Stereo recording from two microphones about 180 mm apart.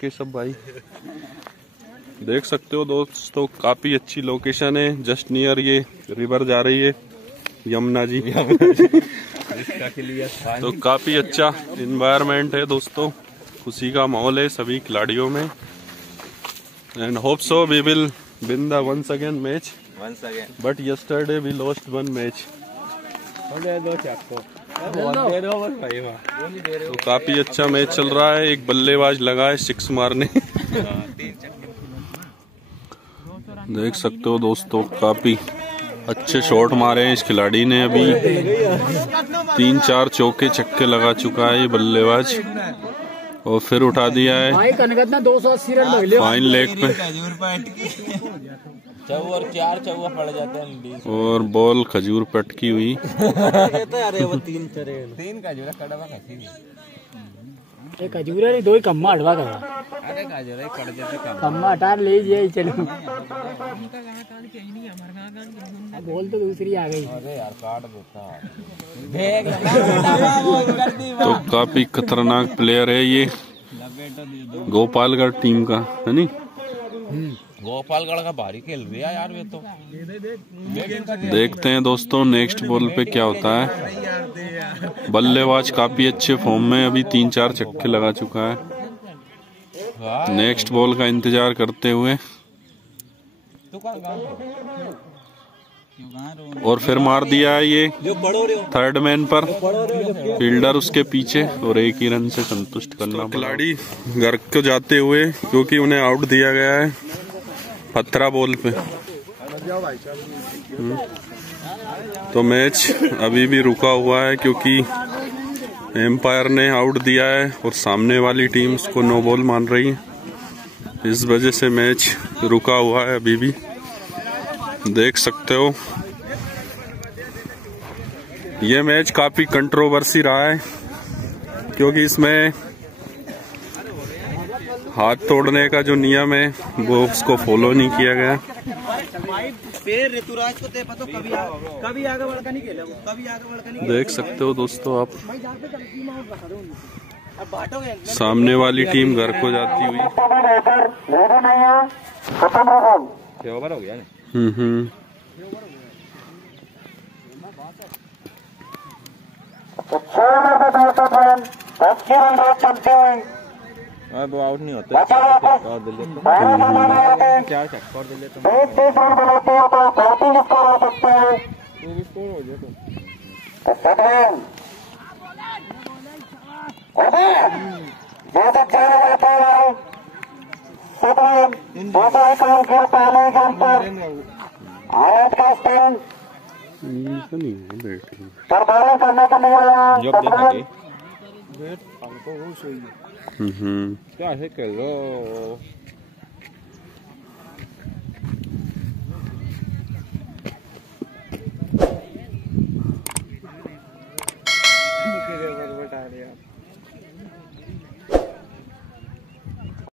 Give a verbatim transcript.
Okay सब भाई, देख सकते हो दोस्तों काफी अच्छी लोकेशन है। जस्ट नियर ये रिवर जा रही है यमुना जी। तो काफी अच्छा इन्वायरमेंट है दोस्तों, खुशी का माहौल है सभी खिलाड़ियों में। And hope so we will win the ones again match, but yesterday we lost one match. तो काफी अच्छा मैच चल रहा है। एक बल्लेबाज लगा है सिक्स मारने। देख सकते हो दोस्तों काफी अच्छे शॉट मारे हैं इस खिलाड़ी ने। अभी तीन चार चौके छक्के लगा चुका है ये बल्लेबाज, और फिर उठा दिया है फाइन लेग पे, चार चौवा पड़ जाते हैं और बॉल खजूर पे अटकी हुई। तीन खजूर खजूर है, दो ही कम्मा हटवा कर, अरे खजूर कम्मा हटा लीजिए चलो। बॉल तो दूसरी आ गई। अरे यार काट देता। तो काफी खतरनाक प्लेयर है ये गोपालगढ़ टीम का, है नी? गोपालगढ़ का भारी खेल रही है यार ये तो। देखते हैं दोस्तों नेक्स्ट बॉल पे क्या होता है। बल्लेबाज काफी अच्छे फॉर्म में, अभी तीन चार छक्के लगा चुका है। नेक्स्ट बॉल का इंतजार करते हुए, और फिर मार दिया है ये थर्ड मैन पर, फील्डर उसके पीछे, और एक ही रन से संतुष्ट करना। खिलाड़ी घर को जाते हुए क्योंकि उन्हें आउट दिया गया है पत्थरा बॉल पे। तो मैच अभी भी रुका हुआ है क्योंकि एम्पायर ने आउट दिया है और सामने वाली टीम उसको नो बॉल मान रही है, इस वजह से मैच रुका हुआ है अभी भी। देख सकते हो ये मैच काफी कंट्रोवर्सी रहा है क्योंकि इसमें हाथ तोड़ने का जो नियम है वो उसको फॉलो नहीं किया गया। देख सकते हो दोस्तों आप, सामने वाली टीम घर को जाती हुई। ओवर हो गया ना? हम्म हम्म वो आउट नहीं होते। क्या स्कोर दे लेते क्या है कर लो।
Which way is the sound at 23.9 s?
50° right (ahead or behind).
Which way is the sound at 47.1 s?
35° left (ahead or behind).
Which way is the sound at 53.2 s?
30° left (ahead or behind).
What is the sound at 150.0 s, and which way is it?
Speech, 55° left (ahead or behind).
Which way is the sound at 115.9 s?
5° left (ahead or behind).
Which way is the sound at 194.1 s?
55° right (ahead or behind).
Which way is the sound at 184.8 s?
45° left (ahead or behind).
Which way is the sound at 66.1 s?
45° right (ahead or behind).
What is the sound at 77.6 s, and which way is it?
Speech, 45° left (ahead or behind).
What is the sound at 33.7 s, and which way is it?
Speech, 5° right (ahead or behind).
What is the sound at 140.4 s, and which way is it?
Speech, 35° left (ahead or behind).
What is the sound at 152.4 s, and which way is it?
Speech, 15° left (ahead or behind).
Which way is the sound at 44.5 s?
75° right (ahead or behind).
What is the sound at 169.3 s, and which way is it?
Music, 20° left (ahead or behind).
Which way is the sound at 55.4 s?
40° left (ahead or behind).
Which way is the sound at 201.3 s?
45° left (ahead or behind).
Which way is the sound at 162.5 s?
45° left (ahead or behind).